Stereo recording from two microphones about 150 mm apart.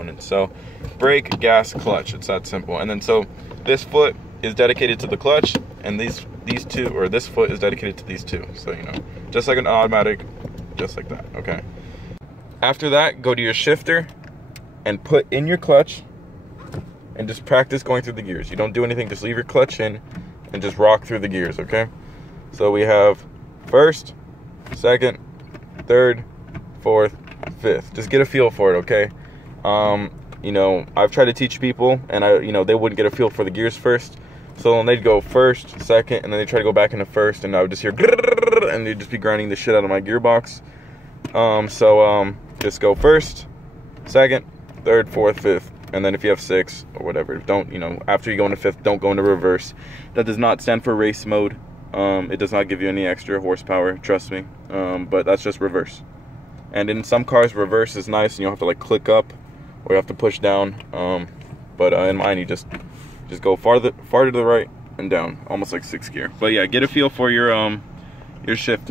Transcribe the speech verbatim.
So brake, gas, clutch, it's that simple. And then so this foot is dedicated to the clutch, and these these two, or this foot is dedicated to these two. So, you know, just like an automatic, just like that, okay? After that, go to your shifter and put in your clutch and just practice going through the gears. You don't do anything, just leave your clutch in and just rock through the gears, okay? So we have first, second, third, fourth, fifth. Just get a feel for it, okay? Um, you know, I've tried to teach people, and I, you know, they wouldn't get a feel for the gears first. So then they'd go first, second, and then they try to go back into first, and I would just hear, and they'd just be grinding the shit out of my gearbox. Um, so um, just go first, second, third, fourth, fifth, and then if you have six or whatever, don't, you know, after you go into fifth, don't go into reverse. That does not stand for race mode. Um, it does not give you any extra horsepower, trust me. Um, but that's just reverse. And in some cars, reverse is nice, and you don't have to like click up, or you have to push down, um, but uh, in mine you just just go farther farther to the right and down, almost like sixth gear. But yeah, get a feel for your um your shifter.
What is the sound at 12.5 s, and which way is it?
Speech, 10° right (ahead or behind).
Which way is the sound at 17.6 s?
15° right (ahead or behind).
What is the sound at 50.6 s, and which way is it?
Speech, centre (ahead or behind).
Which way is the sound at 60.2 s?
Centre (ahead or behind).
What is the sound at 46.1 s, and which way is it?
Speech, 10° right (ahead or behind).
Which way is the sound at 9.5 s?
10° right (ahead or behind).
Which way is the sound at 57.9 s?
15° right (ahead or behind).